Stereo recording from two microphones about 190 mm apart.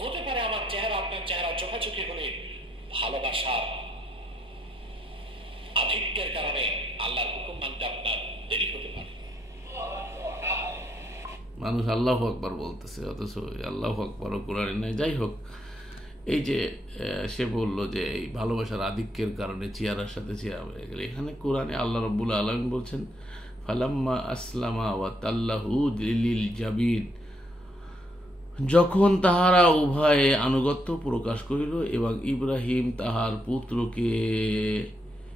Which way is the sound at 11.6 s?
Centre (ahead or behind).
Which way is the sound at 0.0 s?
25° right (ahead or behind).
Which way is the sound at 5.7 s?
30° right (ahead or behind).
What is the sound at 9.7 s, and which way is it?
Telephone dialing, 15° right (ahead or behind).